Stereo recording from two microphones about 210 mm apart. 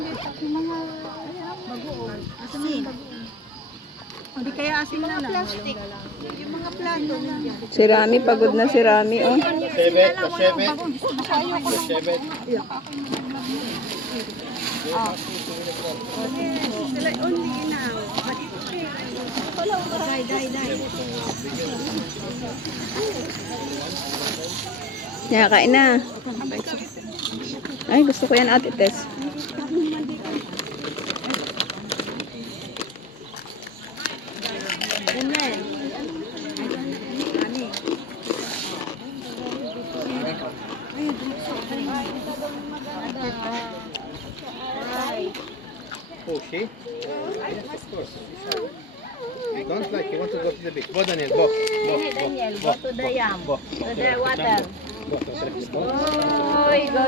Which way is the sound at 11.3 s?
25° right (ahead or behind).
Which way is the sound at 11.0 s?
40° right (ahead or behind).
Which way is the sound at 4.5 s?
5° left (ahead or behind).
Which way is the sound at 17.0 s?
55° right (ahead or behind).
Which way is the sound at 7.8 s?
20° left (ahead or behind).